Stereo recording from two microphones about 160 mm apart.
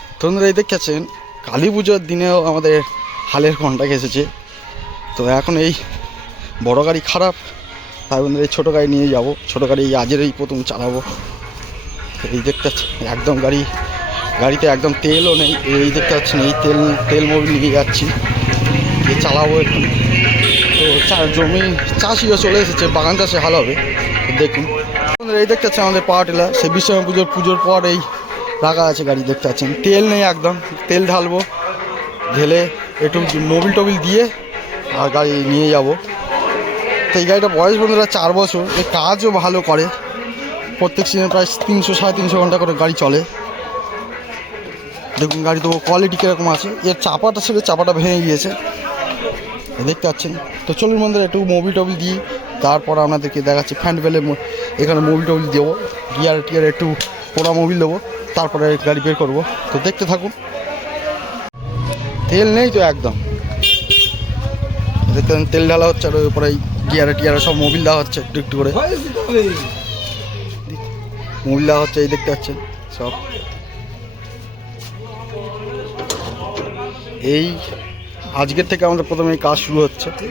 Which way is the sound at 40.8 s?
30° right (ahead or behind).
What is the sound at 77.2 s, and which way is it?
A man's voice, 5° right (ahead or behind).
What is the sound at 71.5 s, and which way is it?
Speech, centre (ahead or behind).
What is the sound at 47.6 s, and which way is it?
A man's voice, 25° right (ahead or behind).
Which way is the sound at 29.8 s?
10° right (ahead or behind).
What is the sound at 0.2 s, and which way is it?
A man's voice, 5° left (ahead or behind).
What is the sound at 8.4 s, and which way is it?
Speech, 25° left (ahead or behind).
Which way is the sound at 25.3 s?
15° right (ahead or behind).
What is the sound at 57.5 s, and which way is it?
A man's voice, 15° right (ahead or behind).